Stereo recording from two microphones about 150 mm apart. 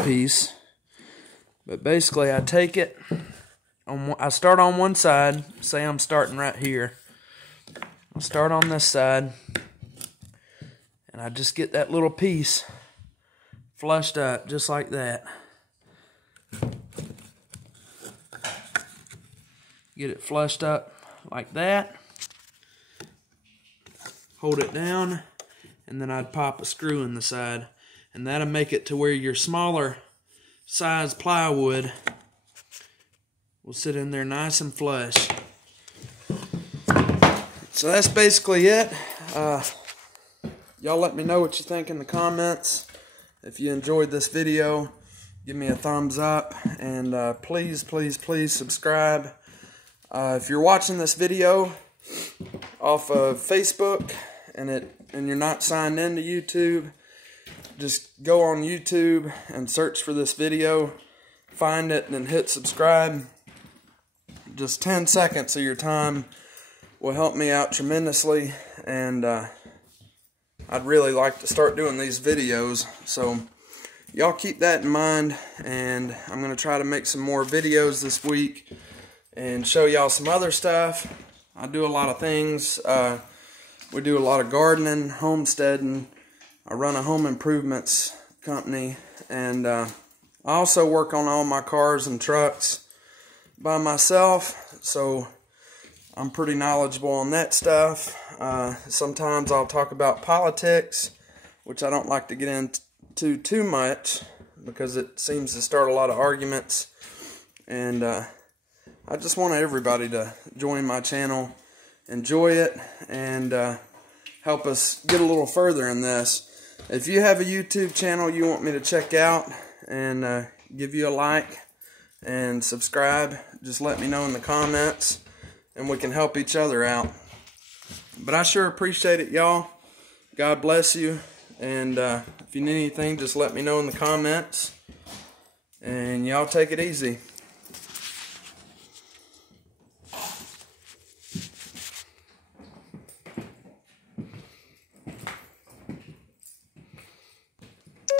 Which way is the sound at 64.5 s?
15° right (ahead or behind).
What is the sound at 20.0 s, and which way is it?
Speech, 5° right (ahead or behind).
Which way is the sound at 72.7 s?
35° right (ahead or behind).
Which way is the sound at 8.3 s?
5° left (ahead or behind).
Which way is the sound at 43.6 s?
25° right (ahead or behind).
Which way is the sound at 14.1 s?
10° right (ahead or behind).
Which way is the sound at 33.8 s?
5° right (ahead or behind).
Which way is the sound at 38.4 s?
5° left (ahead or behind).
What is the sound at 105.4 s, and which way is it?
Speech, 75° right (ahead or behind).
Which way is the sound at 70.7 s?
15° right (ahead or behind).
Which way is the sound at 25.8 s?
10° right (ahead or behind).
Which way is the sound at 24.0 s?
15° right (ahead or behind).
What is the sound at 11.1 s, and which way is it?
Speech, 10° left (ahead or behind).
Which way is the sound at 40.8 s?
15° right (ahead or behind).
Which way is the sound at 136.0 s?
15° right (ahead or behind).